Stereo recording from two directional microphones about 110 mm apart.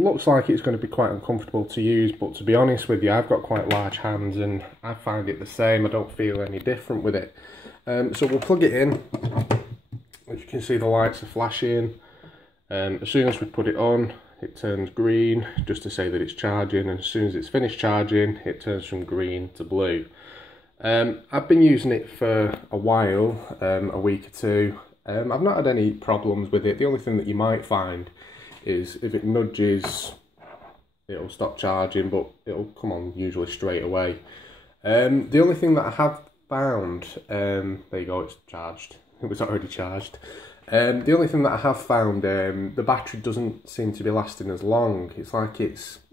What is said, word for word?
Looks like it's going to be quite uncomfortable to use, but to be honest with you, I've got quite large hands and I find it the same. I don't feel any different with it. Um, so we'll plug it in. As you can see, the lights are flashing. Um, as soon as we put it on, it turns green, just to say that it's charging, and as soon as it's finished charging, it turns from green to blue. Um, I've been using it for a while, um, a week or two. Um, I've not had any problems with it. The only thing that you might find is if it nudges, it'll stop charging, but it'll come on usually straight away. Um, the only thing that I have found, um, there you go, it's charged. It was already charged. Um, the only thing that I have found, um, the battery doesn't seem to be lasting as long. It's like it's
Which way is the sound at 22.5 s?
25° left (ahead or behind).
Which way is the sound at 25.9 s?
55° left (ahead or behind).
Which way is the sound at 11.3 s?
15° right (ahead or behind).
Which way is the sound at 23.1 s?
25° left (ahead or behind).